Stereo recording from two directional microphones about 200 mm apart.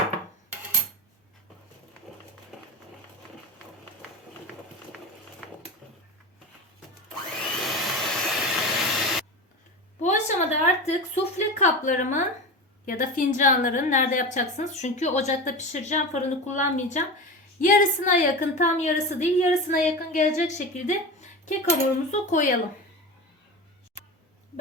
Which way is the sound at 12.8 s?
40° left (ahead or behind).